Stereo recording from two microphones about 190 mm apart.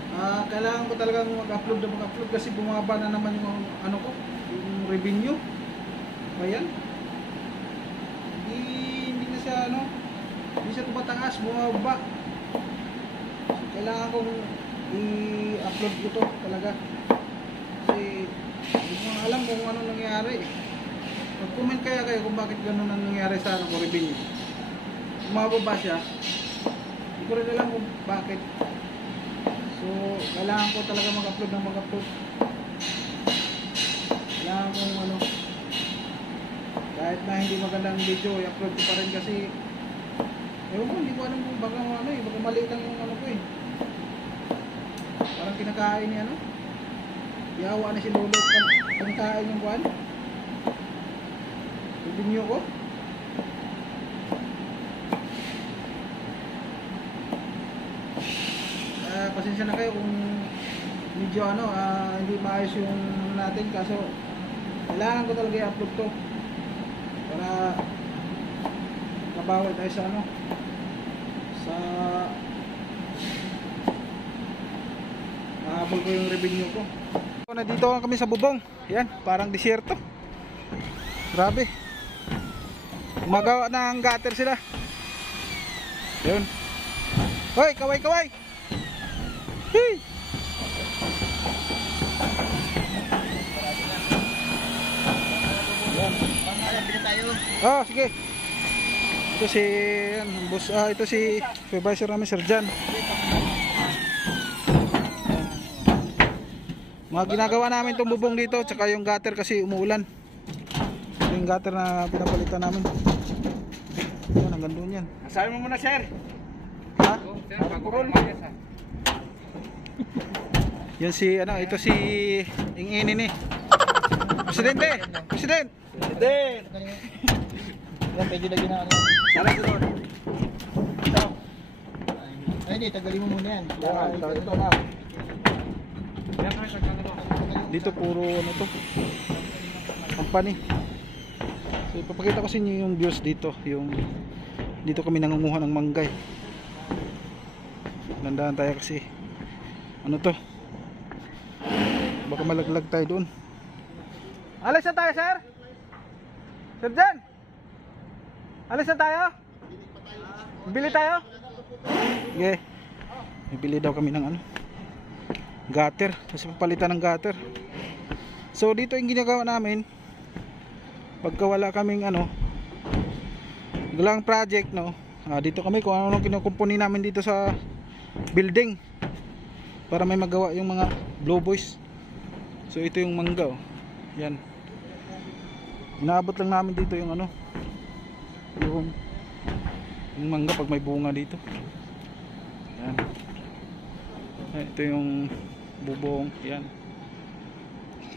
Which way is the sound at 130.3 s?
30° left (ahead or behind).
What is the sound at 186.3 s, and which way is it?
Speech, 15° right (ahead or behind).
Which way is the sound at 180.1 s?
20° right (ahead or behind).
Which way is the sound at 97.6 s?
15° right (ahead or behind).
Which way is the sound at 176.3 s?
20° right (ahead or behind).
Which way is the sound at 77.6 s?
15° right (ahead or behind).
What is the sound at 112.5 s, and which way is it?
Speech, 20° right (ahead or behind).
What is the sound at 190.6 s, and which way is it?
Speech, 5° right (ahead or behind).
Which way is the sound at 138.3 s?
30° left (ahead or behind).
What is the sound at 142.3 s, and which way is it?
Speech, 25° right (ahead or behind).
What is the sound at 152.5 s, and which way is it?
Speech, 20° right (ahead or behind).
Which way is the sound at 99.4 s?
Centre (ahead or behind).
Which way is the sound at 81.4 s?
20° right (ahead or behind).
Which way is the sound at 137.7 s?
15° right (ahead or behind).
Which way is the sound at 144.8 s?
20° right (ahead or behind).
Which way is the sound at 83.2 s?
10° right (ahead or behind).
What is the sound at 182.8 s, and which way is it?
Speech, 5° right (ahead or behind).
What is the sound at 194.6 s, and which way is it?
Speech, 15° right (ahead or behind).